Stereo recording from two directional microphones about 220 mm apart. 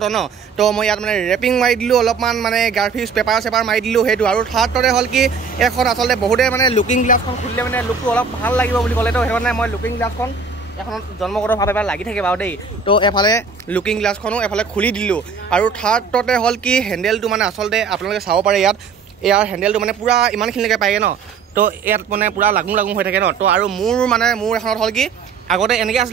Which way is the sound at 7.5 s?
5° left (ahead or behind).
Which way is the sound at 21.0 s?
40° right (ahead or behind).